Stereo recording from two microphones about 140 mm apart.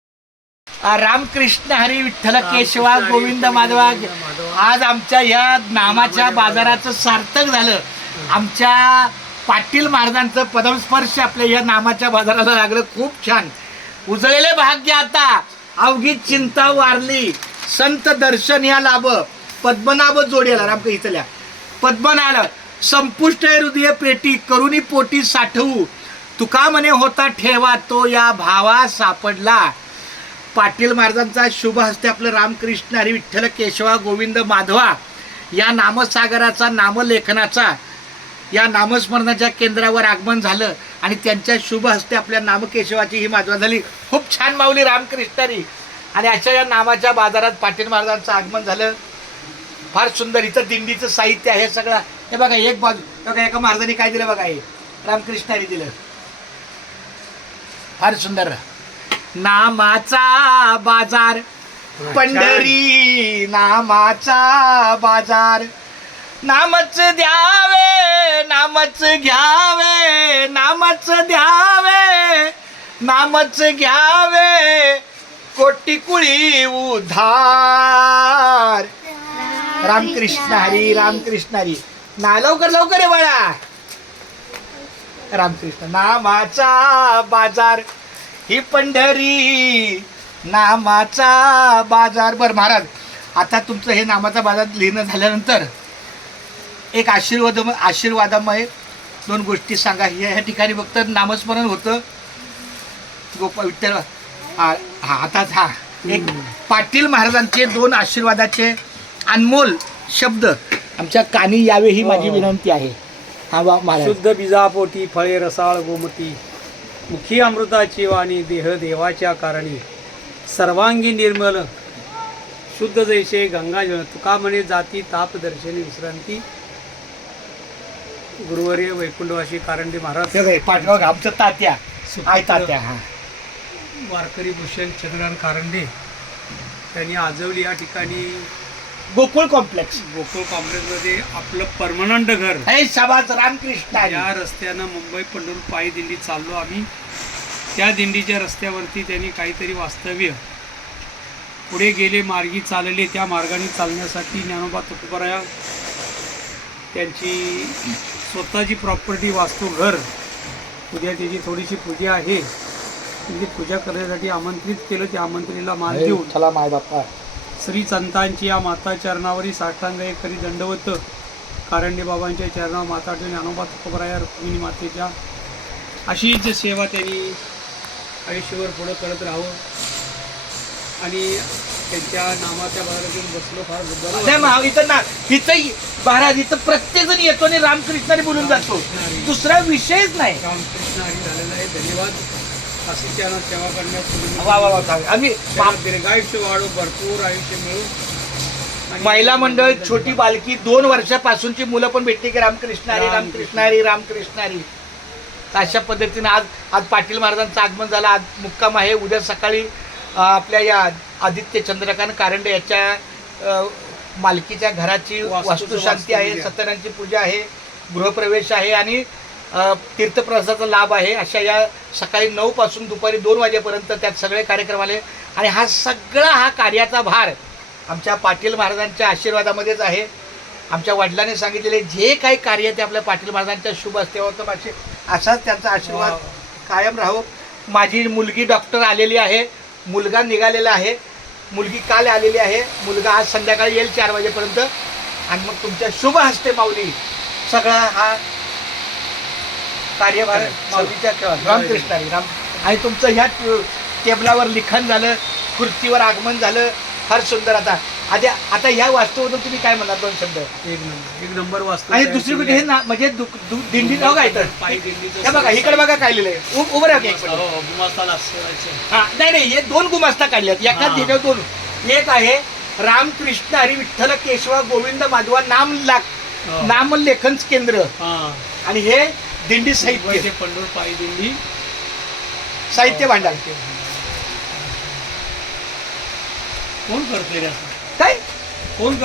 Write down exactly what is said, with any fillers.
रामकृष्ण हरी विठ्ठल केशवा गोविंद माधवा. आज आमच्या ह्या नामाच्या बाजाराचं सार्थक झालं. आमच्या पाटील महाराजांचं पदस्पर्श आपल्या या नामाच्या बाजाराला लागलं. खूप छान. उजळलेले भाग्य आता अवघी चिंता वारली, संत दर्शन या लाभ पद्मनाभ जोड्याला राम इथल्या पद्मनाभ संपुष्ट हृदय पेटी करुणी पोटी साठवू तुका म्हणे होता ठेवा तो या भावा सापडला. पाटील महाराजांचा शुभ हस्ते आपलं रामकृष्ण हरी विठ्ठल केशवा गोविंद माधवा या नामसागराचा नामलेखनाचा या नामस्मरणाच्या केंद्रावर आगमन झालं आणि त्यांच्या शुभ हस्ते आपल्या नामकेशवाची ही माधवा झाली. खूप छान माऊली रामकृष्ण हरी. आणि अशा या नामाच्या बाजारात पाटील महाराजांचं आगमन झालं. फार सुंदर. इथं दिंडीचं साहित्य आहे सगळं. हे बघा एक बाजू बघा एका महाराजांनी काय दिलं बघा, हे रामकृष्ण हरी दिलं. फार सुंदर. नामाचा बाजार पंढरी नामाचा बाजार नामच द्यावे नामच घ्यावे नामच द्यावे नामच घ्यावे कोटी कुळी उद्धार. रामकृष्ण हरी रामकृष्ण हरी. ना लवकर लवकर आहे बाळा. रामकृष्ण. नामाचा बाजार ही पंढरी नामाचा बाजार. बर महाराज, आता तुमचं हे नामाचा बाजार लिहिणं झाल्यानंतर एक आशीर्वाद आशीर्वादामय दोन गोष्टी सांगा. ह्या ठिकाणी फक्त नामस्मरण होतं गोपाळ विठ्ठल. हा आता हा एक पाटील महाराजांचे दोन आशीर्वादाचे अनमोल शब्द आमच्या कानी यावे ही माझी विनंती आहे. हा वा महाराज. शुद्ध बीजापोटी फळे रसाळ गोमती मुखी अमृताची वाणी देह देवाच्या कारणी सर्वांगी निर्मल शुद्ध जैसे गंगाजळ तुका म्हणे जाती ताप दर्शनी विश्रांती. गुरुवर्य वैकुंठवासी कारंडे महाराज पाठवा आमचं तात्या आय तात्या हा वारकरी भूषण चंद्रकांत कारंडे त्यांनी आजवली या ठिकाणी गोकुळ कॉम्प्लेक्स गोकुळ कॉम्प्लेक्समध्ये आपलं परमनंट घर हे शाबास रामकृष्ण. या रस्त्यानं मुंबई पंढरपूर पायी दिंडी चाललो आम्ही. त्या दिंडीच्या रस्त्यावरती त्यांनी काहीतरी वास्तव्य पुढे गेले मार्गी चालले. त्या मार्गाने चालण्यासाठी ज्ञानोबा तुकोबाराया त्यांची स्वतःची प्रॉपर्टी वास्तू घर उद्या त्याची थोडीशी पूजा आहे. ती पूजा करण्यासाठी आमंत्रित केलं. त्या आमंत्रणीला मान देऊन चला माय बाप्पा श्री संतांची या माता चरणावरी साष्टांग एक करी दंडवत कारंडे बाबांच्या चरणावर माता ठेवून ज्ञानोबा तुकोबाराया रुक्मिणी मातेच्या अशीच सेवा त्यांनी आयुष्यभर पुढं करत राहावं. आणि त्यांच्या नामाच्या बाजारात येऊन बसलो. फार बरोबर इथं ना इथं महाराज इथं प्रत्येक जण येतो आणि रामकृष्णारी बोलून जातो. दुसरा विषयच नाही. रामकृष्ण हरी झालेला आहे. धन्यवाद. अशी त्यांना सेवा करण्यास वा वा वा. आम्ही दीर्घायुष्य वाढो, भरपूर आयुष्य मिळू. महिला मंडळ छोटी बालकी दोन वर्षापासूनची मुलं पण भेटली की रामकृष्ण हरी रामकृष्ण हरी रामकृष्ण हरी. अशा पद्धतीने आज आज पाटील महाराजांचं आगमन झालं. आज मुक्काम आहे. उद्या सकाळी आपल्या या आदित्य चंद्रकांत कारंडे याच्या मालकीच्या घराची वास्तुशांती आहे. सत्यनारायणची पूजा आहे, गृहप्रवेश आहे आणि तीर्थप्रसादाचा लाभ आहे. अशा या सकाळी नऊ पासून दुपारी दोन वाजेपर्यंत त्यात सगळे कार्यक्रम आले. आणि हा सगळा हा कार्याचा भार आमच्या पाटील महाराजांच्या आशीर्वादामध्येच आहे. आमच्या वडिलांनी सांगितलेले जे काही कार्य ते आपल्या पाटील महाराजांच्या शुभ हस्ते होतं. माझे असाच त्यांचा आशीर्वाद कायम राहो. माझी मुलगी डॉक्टर आलेली आहे, मुलगा निघालेला आहे. मुलगी काल आलेली आहे, मुलगा आज संध्याकाळी येईल चार वाजेपर्यंत. आणि मग तुमच्या शुभ हस्ते माऊली सगळा हा कार्यभार माऊलीच्या रामकृष्ण हरी राम. आणि तुमचं ह्या टेबलावर लिखाण झालं, खुर्चीवर आगमन झालं. फार सुंदर. आता आधी आता ह्या वास्तूमधून तुम्ही काय म्हणणार दोन शब्द? एक नंबर एक नंबर वास्तू. आणि दुसरी कुठे हे ना म्हणजे दिंडी जाऊ का इथं हे बघा इकडे बघा काय लिहिलंय उभं राहा. हा नाही नाही हे दोन गुमास्ता काढल्यात एका दिवशी दोन. एक आहे रामकृष्ण हरी विठ्ठल केशवा गोविंद माधवा नाम लाख नामलेखन केंद्र आणि हे दिंडी साहित्य पंढरपूर पायी दिंडी साहित्य भांडार. कोण करतोय काय कोण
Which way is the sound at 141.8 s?
10° left (ahead or behind).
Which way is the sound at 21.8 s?
10° right (ahead or behind).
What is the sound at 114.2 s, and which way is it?
A man's voice, 5° right (ahead or behind).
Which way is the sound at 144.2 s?
5° left (ahead or behind).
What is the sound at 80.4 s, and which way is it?
Speech, 20° right (ahead or behind).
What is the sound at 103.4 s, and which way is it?
Speech, centre (ahead or behind).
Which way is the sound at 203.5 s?
10° right (ahead or behind).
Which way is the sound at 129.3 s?
5° left (ahead or behind).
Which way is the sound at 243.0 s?
10° right (ahead or behind).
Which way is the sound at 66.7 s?
15° right (ahead or behind).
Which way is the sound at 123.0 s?
15° left (ahead or behind).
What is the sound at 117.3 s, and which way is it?
Speech, 10° left (ahead or behind).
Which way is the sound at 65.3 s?
10° right (ahead or behind).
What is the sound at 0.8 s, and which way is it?
A man's voice, 15° right (ahead or behind).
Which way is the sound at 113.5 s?
35° right (ahead or behind).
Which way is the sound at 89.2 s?
Centre (ahead or behind).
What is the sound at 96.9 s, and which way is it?
Speech, centre (ahead or behind).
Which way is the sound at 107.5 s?
10° left (ahead or behind).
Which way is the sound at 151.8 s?
5° left (ahead or behind).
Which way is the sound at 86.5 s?
10° right (ahead or behind).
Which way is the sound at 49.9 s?
10° right (ahead or behind).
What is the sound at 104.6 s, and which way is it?
Speech, centre (ahead or behind).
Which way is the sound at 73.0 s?
10° right (ahead or behind).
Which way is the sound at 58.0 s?
10° right (ahead or behind).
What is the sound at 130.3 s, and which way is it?
Speech, 25° right (ahead or behind).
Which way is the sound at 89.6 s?
Centre (ahead or behind).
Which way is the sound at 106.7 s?
5° right (ahead or behind).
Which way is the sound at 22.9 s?
10° right (ahead or behind).